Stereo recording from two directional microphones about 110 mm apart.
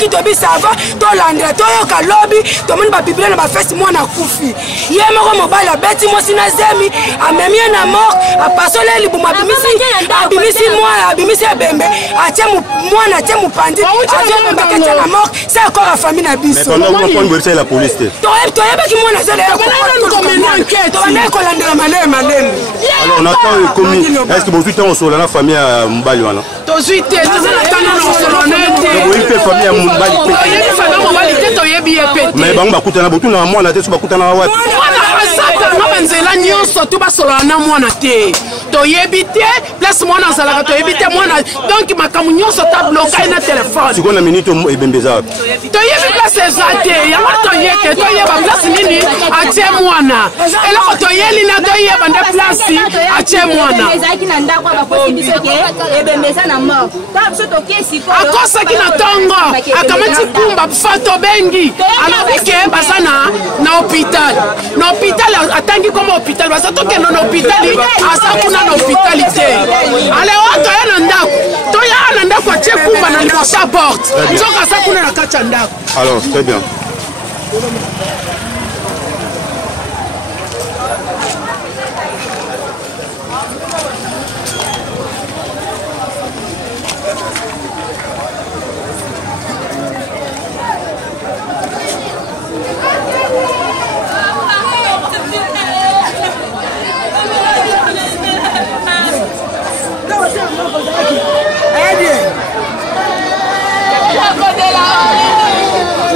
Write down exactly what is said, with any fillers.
qui te dit ça va, toi l'andré, toi yoka lobby, toi même pas bible na ba fesse moi na kufi. Yé moko mobile la bête moi sina zemi, a même na mort, a passer les libu ma bimisi, a bimisi moi, a bimisi bembe, a tia moi na tia mupandi, a tia même ba tia na mort, c'est encore la famille na biso. Mais pendant qu'on voit la police. Toi toi yé ba ki moi na zele, toi na enquête, toi na ko landela malé malé. Alors on attend comme est-ce que vous êtes en solo la famille à Mbali wana? Tozuite, tu vas attendre en solo na. Oui, fait famille à Mbali. Mais bango bakutana botu na mwana te so bakutana wapi? Mwana asaka na banzela nyonso tu basola na mwana te. To yebite place mwana zalaka to yebite mwana donc makamu nyonso ta bloquer na téléphone. Siko na minute ebembeza. To yebi place ezate ya to yeke to yeba place nini atie mwana. Eloko to yeli na to yeba nda place atie mwana. Ezaki na ndako ba possibilité ke ebembeza na mort. Ta so to kesi ko. Akosa kina tongo akamati kumba fato bengi. Alors que basana na hôpital. Na hôpital atangi comme hôpital basato ke na hôpital asakuna na hôpitalité. Alors to ya na ndako. To ya na ndako atie kumba na libosa porte. So asakuna na kacha ndako. Alors très bien.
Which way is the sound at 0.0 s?
5° right (ahead or behind).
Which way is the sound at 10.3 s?
Centre (ahead or behind).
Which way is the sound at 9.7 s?
15° left (ahead or behind).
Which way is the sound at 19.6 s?
30° left (ahead or behind).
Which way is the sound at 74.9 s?
25° right (ahead or behind).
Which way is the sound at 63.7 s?
Centre (ahead or behind).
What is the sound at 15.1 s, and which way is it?
Speech, centre (ahead or behind).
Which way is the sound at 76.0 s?
Centre (ahead or behind).